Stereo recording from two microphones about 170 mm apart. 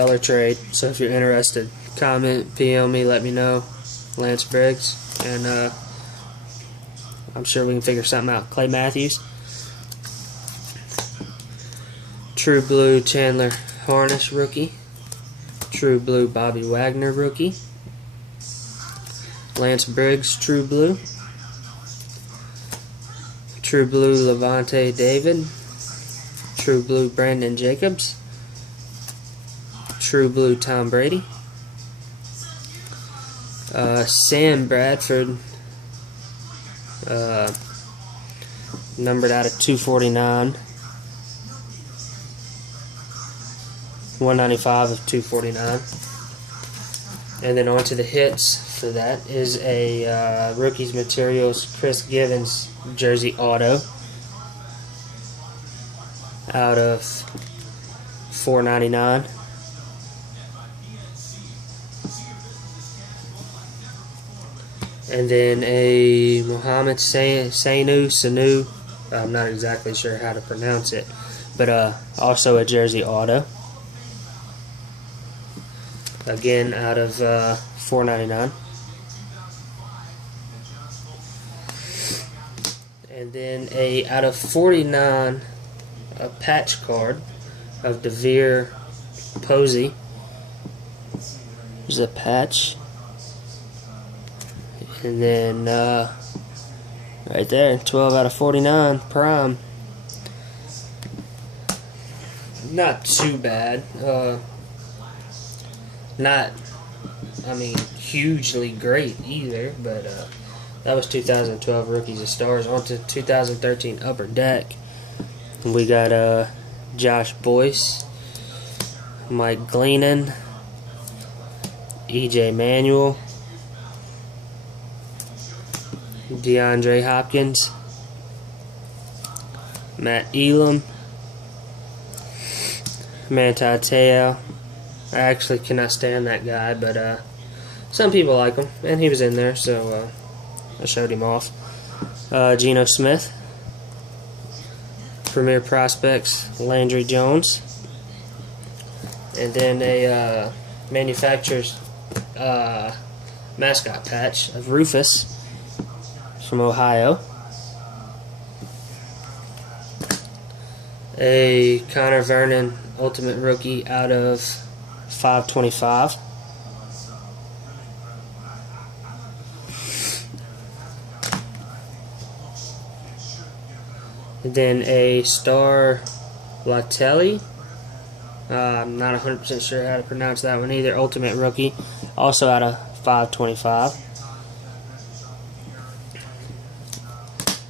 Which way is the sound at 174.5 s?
65° left (ahead or behind).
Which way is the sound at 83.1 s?
60° left (ahead or behind).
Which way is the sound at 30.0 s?
70° left (ahead or behind).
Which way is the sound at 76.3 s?
60° left (ahead or behind).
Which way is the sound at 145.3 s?
65° left (ahead or behind).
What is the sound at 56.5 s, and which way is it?
Speech, 60° left (ahead or behind).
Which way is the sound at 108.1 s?
65° left (ahead or behind).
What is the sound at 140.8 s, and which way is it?
Speech, 60° left (ahead or behind).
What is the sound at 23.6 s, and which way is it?
Speech, 65° left (ahead or behind).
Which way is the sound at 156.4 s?
40° left (ahead or behind).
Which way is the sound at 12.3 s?
70° left (ahead or behind).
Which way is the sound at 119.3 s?
55° left (ahead or behind).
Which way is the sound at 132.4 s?
70° left (ahead or behind).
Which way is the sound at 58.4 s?
65° left (ahead or behind).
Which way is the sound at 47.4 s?
65° left (ahead or behind).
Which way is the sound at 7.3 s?
55° left (ahead or behind).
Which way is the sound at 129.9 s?
55° left (ahead or behind).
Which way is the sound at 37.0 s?
65° left (ahead or behind).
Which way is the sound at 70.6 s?
65° left (ahead or behind).